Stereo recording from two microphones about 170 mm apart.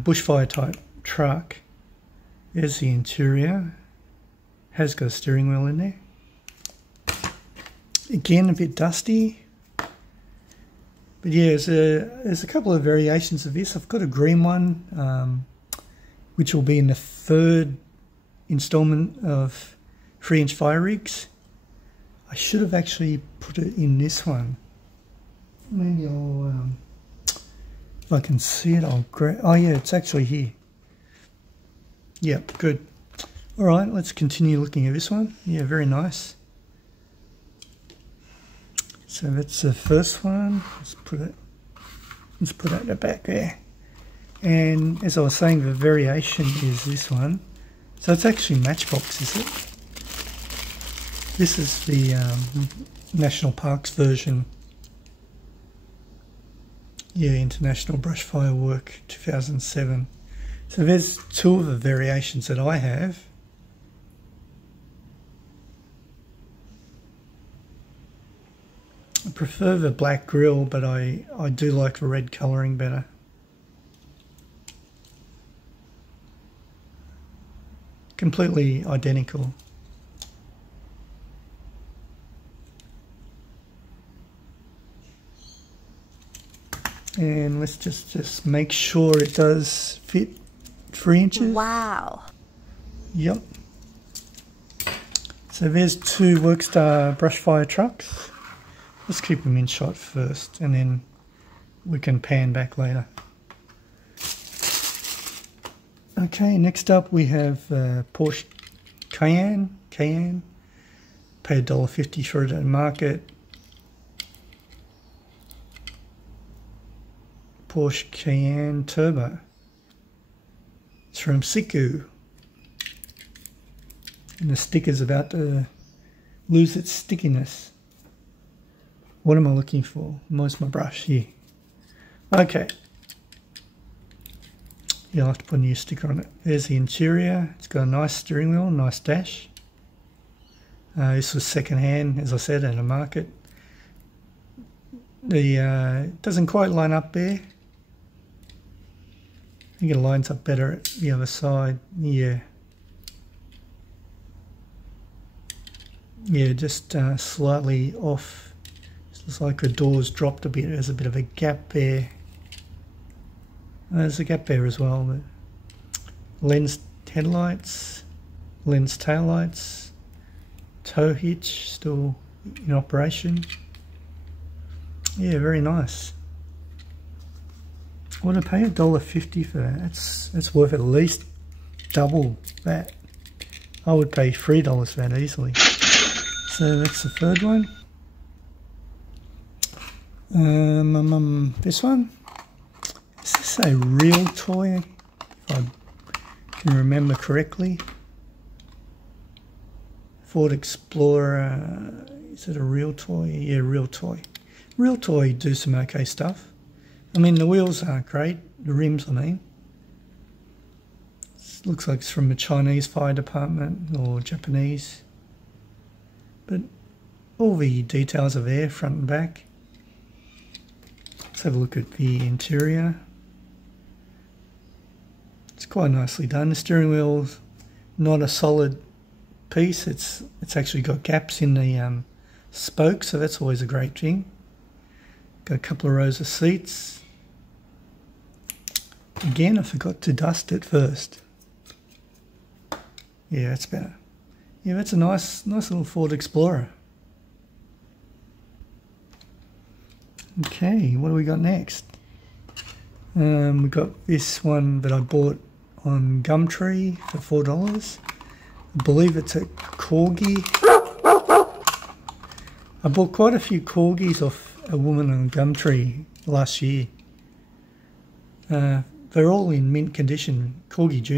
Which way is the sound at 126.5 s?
45° left (ahead or behind).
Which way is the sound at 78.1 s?
5° left (ahead or behind).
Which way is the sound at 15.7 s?
20° left (ahead or behind).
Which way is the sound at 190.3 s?
35° left (ahead or behind).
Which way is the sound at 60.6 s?
10° right (ahead or behind).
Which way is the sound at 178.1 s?
Centre (ahead or behind).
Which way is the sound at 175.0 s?
Centre (ahead or behind).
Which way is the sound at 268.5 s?
5° left (ahead or behind).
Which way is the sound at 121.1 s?
Centre (ahead or behind).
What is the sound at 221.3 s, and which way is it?
Speech, 10° left (ahead or behind).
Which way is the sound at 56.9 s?
Centre (ahead or behind).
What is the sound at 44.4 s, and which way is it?
Speech, 10° left (ahead or behind).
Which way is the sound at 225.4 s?
Centre (ahead or behind).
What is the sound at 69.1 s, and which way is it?
Speech, 5° left (ahead or behind).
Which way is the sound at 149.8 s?
5° left (ahead or behind).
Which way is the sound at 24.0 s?
15° left (ahead or behind).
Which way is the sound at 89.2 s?
15° right (ahead or behind).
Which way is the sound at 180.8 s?
10° right (ahead or behind).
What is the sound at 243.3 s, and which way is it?
Speech, centre (ahead or behind).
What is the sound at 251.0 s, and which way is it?
Speech, 15° left (ahead or behind).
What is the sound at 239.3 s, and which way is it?
Speech, centre (ahead or behind).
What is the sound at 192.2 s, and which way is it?
Scissors, centre (ahead or behind).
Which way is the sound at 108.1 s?
5° left (ahead or behind).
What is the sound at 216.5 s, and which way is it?
Speech, centre (ahead or behind).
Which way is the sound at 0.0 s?
5° left (ahead or behind).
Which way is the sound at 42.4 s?
10° right (ahead or behind).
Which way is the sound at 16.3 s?
30° left (ahead or behind).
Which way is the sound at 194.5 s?
Centre (ahead or behind).